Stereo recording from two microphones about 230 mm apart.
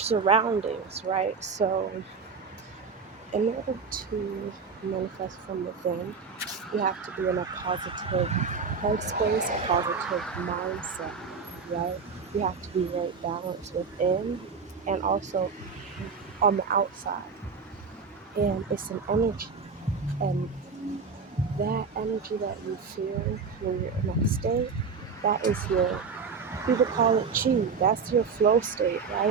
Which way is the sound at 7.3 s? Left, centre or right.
Centre.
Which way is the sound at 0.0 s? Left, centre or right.
Right.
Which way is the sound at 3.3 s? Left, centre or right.
Right.